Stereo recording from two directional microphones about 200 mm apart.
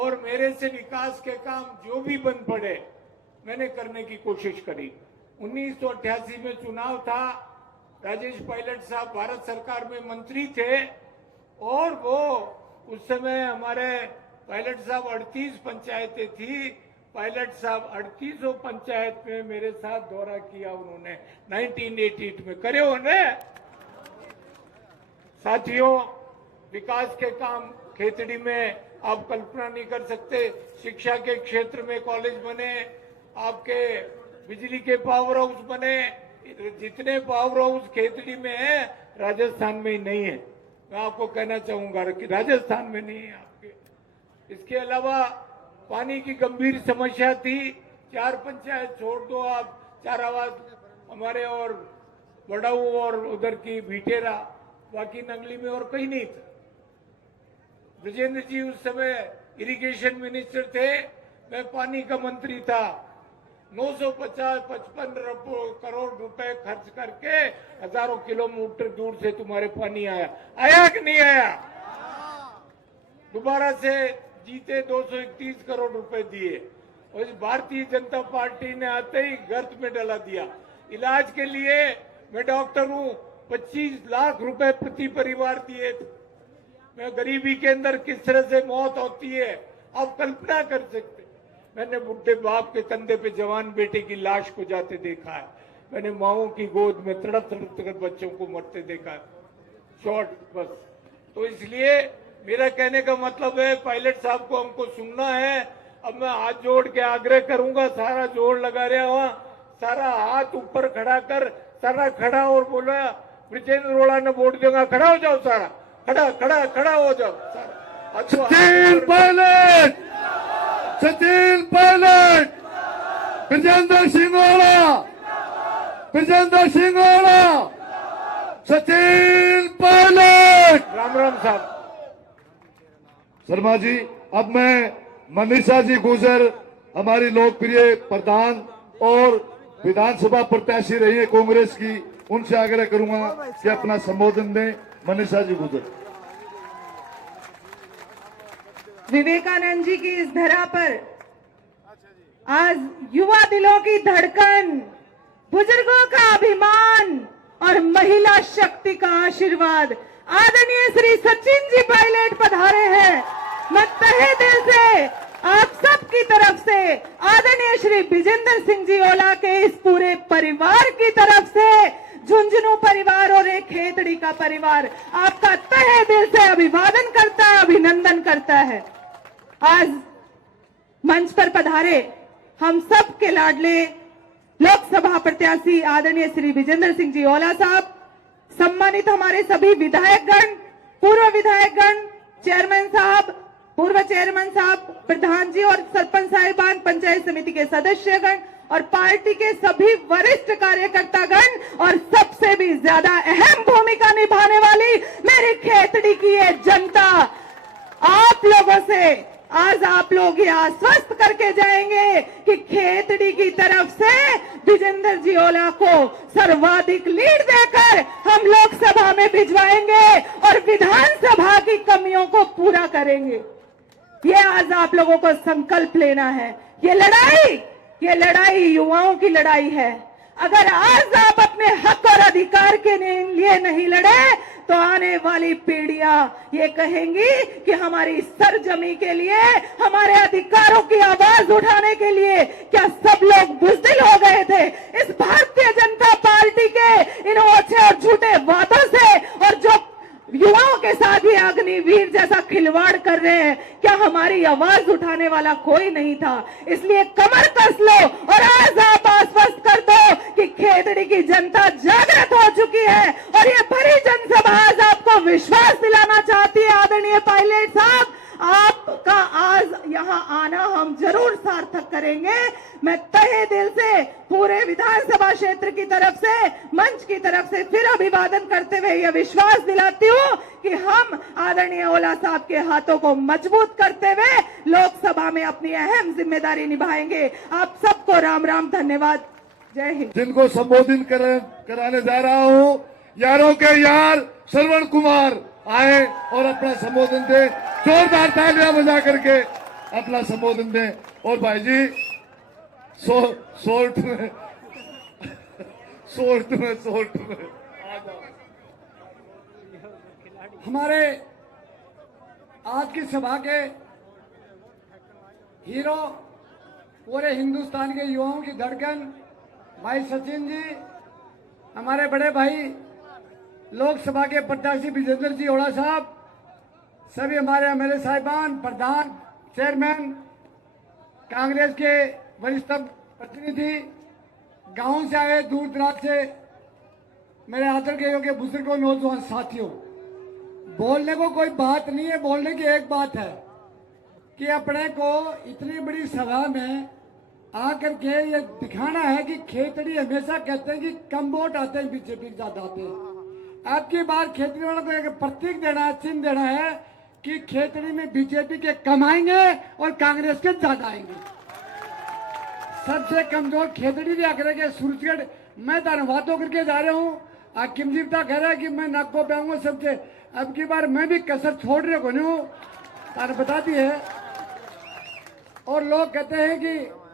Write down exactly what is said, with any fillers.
और मेरे से विकास के काम जो भी बन पड़े मैंने करने की कोशिश करी। उन्नीस सौ अट्ठासी में चुनाव था, राजेश पायलट साहब भारत सरकार में मंत्री थे और वो उस समय हमारे पायलट साहब अड़तीस पंचायतें थी। पायलट साहब अड़तीसों पंचायत में मेरे साथ दौरा किया उन्होंने उन्नीस सौ अठासी में करे उन्हें। साथियों, विकास के काम खेतड़ी में आप कल्पना नहीं कर सकते। शिक्षा के क्षेत्र में कॉलेज बने, आपके बिजली के पावर हाउस बने, जितने पावर हाउस खेतड़ी में है राजस्थान में ही नहीं है। मैं आपको कहना चाहूंगा कि राजस्थान में नहीं है आपके। इसके अलावा पानी की गंभीर समस्या थी। चार पंचायत छोड़ दो आप, चारावाद हमारे और बड़ाऊ और उधर की भीटेरा, बाकी नंगली में और कहीं नहीं था। ब्रजेंद्र जी उस समय इरिगेशन मिनिस्टर थे, मैं पानी का मंत्री था। नौ सौ पचास पचपन करोड़ रुपए खर्च करके हजारों किलोमीटर दूर से तुम्हारे पानी आया, आया कि नहीं आया? दोबारा से जीते दो सौ इकतीस करोड़ रुपए दिए और भारतीय जनता पार्टी ने आते ही गर्त में डाला दिया। इलाज के लिए मैं डॉक्टर हूं, पच्चीस लाख रुपए प्रति परिवार दिए थे। मैं गरीबी के अंदर किस तरह से मौत होती है आप कल्पना कर सकते। मैंने बुढ़े बाप के कंधे पे जवान बेटे की लाश को जाते देखा है। मैंने माओं की गोद में तड़प तड़प कर बच्चों को मरते देखा है। शॉर्ट बस। तो इसलिए मेरा कहने का मतलब है पायलट साहब को हमको सुनना है। अब मैं हाथ जोड़ के आग्रह करूंगा, सारा जोड़ लगा रहा हुआ, सारा हाथ ऊपर खड़ा कर, सारा खड़ा और बोला ब्रिजेंद्र रोड़ा ने वोट देगा, खड़ा हो जाओ, सारा खड़ा खड़ा खड़ा हो जाओ सारा। सचिन पायलट, सचिन पायलट, ब्रिजेंद्र सिंह रोड़ा, ब्रिजेंद्र सिंह रोड़ा, सचिन पायलट। राम राम साहब। शर्मा जी, अब मैं मनीषा जी गुजर, हमारी लोकप्रिय प्रधान और विधानसभा प्रत्याशी रही है कांग्रेस की, उनसे आग्रह करूंगा कि अपना संबोधन दें। मनीषा जी गुजर। विवेकानंद जी की इस धरा पर आज युवा दिलों की धड़कन, बुजुर्गों का अभिमान और महिला शक्ति का आशीर्वाद आदरणीय श्री सचिन जी पायलट पधारे हैं। मैं तहे दिल से आप सब की तरफ से आदरणीय श्री ब्रिजेंद्र सिंह जी ओला के इस पूरे परिवार की तरफ से, झुंझुनू परिवार और एक खेतड़ी का परिवार आपका तहे दिल से अभिवादन करता है, अभिनंदन करता है। आज मंच पर पधारे हम सब के लाडले लोकसभा प्रत्याशी आदरणीय श्री ब्रिजेंद्र सिंह जी ओला साहब, सम्मानित हमारे सभी विधायकगण, पूर्व विधायकगण, चेयरमैन साहब, पूर्व चेयरमैन साहब, प्रधान जी और सरपंच साहिबान, पंचायत समिति के सदस्यगण और पार्टी के सभी वरिष्ठ कार्यकर्तागण और सबसे भी ज्यादा अहम भूमिका निभाने वाली मेरी खेतड़ी की ये जनता, आप लोगों से आज आप लोग ये आश्वस्त करके जाएंगे कि खेतड़ी की तरफ से विजेंद्र जी ओला को सर्वाधिक लीड देकर हम लोकसभा में भिजवाएंगे और विधानसभा की कमियों को पूरा करेंगे। ये आज आप लोगों को संकल्प लेना है। ये लड़ाई ये लड़ाई युवाओं की लड़ाई है। अगर आज आप अपने हक और अधिकार के लिए नहीं लड़े तो आने वाली पीढ़ियां ये कहेंगी कि हमारी सरजमी के लिए, हमारे अधिकारों की आवाज उठाने के लिए क्या सब लोग बुज़दिल हो गए थे? इस भारतीय जनता पार्टी के इन ओछे और झूठे वादों से और जो युवाओं के साथ ये अग्निवीर जैसा खिलवाड़ कर रहे हैं, क्या हमारी आवाज उठाने वाला कोई नहीं था? इसलिए कमर कस लो और आज आप आश्वस्त कर दो कि खेतड़ी की जनता जागृत हो चुकी है और ये भरी जनसभा आज आपको विश्वास दिलाना चाहती है। आदरणीय पायलट साहब, आपका आज यहाँ आना हम जरूर सार्थक करेंगे। मैं तहे दिल से पूरे विधानसभा क्षेत्र की तरफ से, मंच की तरफ से फिर अभिवादन करते हुए यह विश्वास दिलाती हूँ कि हम आदरणीय ओला साहब के हाथों को मजबूत करते हुए लोकसभा में अपनी अहम जिम्मेदारी निभाएंगे। आप सबको राम राम, धन्यवाद, जय हिंद। जिनको संबोधित कर, कराने जा रहा हूँ, यारों के यार श्रवण कुमार आए और अपना संबोधन दे, जोरदार तालियां बजा करके अपना संबोधन दें। और भाई जी सो शोर्ट में शोर्ट में शोर्ट में हमारे आज की सभा के हीरो, पूरे हिंदुस्तान के युवाओं की धड़कन भाई सचिन जी, हमारे बड़े भाई लोकसभा के प्रत्याशी विजेंद्र जी ओला साहब, सभी हमारे एमएलए साहिबान, प्रधान, चेयरमैन, कांग्रेस के वरिष्ठ प्रतिनिधि, गांव से आए, दूर दराज से मेरे आदर के योग्य बुजुर्गों, नौजवान साथियों, बोलने को कोई बात नहीं है, बोलने की एक बात है कि अपने को इतनी बड़ी सभा में आकर के ये दिखाना है कि खेतड़ी हमेशा कहते हैं कि कम वोट आते हैं, बीजेपी ज्यादा आते हैं। आपकी बार खेतड़ी वालों को एक प्रतीक देना है, चिन्ह देना है कि खेतड़ी में बीजेपी के कम आएंगे और कांग्रेस के ज्यादा आएंगे। सबसे कमजोर खेतड़ी भी आकर के सूरजगढ़ मैं धन्यवाद करके जा रहा हूँ। आकिम जी कह रहा है कि मैं नाको पे आऊंगा सबसे, अब की बार मैं भी कसर छोड़ रहे को नहीं हूँ, बताती है। और लोग कहते हैं कि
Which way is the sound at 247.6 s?
10° right (ahead or behind).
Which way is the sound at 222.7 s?
10° right (ahead or behind).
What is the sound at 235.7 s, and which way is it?
Speech, 10° right (ahead or behind).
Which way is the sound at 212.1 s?
10° right (ahead or behind).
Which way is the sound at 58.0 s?
10° right (ahead or behind).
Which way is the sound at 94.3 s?
10° right (ahead or behind).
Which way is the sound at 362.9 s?
10° right (ahead or behind).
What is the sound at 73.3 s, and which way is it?
A man's voice, 10° right (ahead or behind).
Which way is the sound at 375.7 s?
10° right (ahead or behind).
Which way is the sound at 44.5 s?
10° right (ahead or behind).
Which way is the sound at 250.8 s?
10° right (ahead or behind).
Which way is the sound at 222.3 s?
25° right (ahead or behind).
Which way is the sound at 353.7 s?
10° right (ahead or behind).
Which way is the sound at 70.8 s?
10° right (ahead or behind).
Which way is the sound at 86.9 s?
10° right (ahead or behind).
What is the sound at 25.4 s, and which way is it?
A man's voice, 10° right (ahead or behind).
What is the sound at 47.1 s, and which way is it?
A man's voice, 10° right (ahead or behind).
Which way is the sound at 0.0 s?
15° right (ahead or behind).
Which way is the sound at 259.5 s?
20° right (ahead or behind).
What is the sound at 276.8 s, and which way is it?
A man's voice, 10° right (ahead or behind).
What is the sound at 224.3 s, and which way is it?
A man's voice, 15° right (ahead or behind).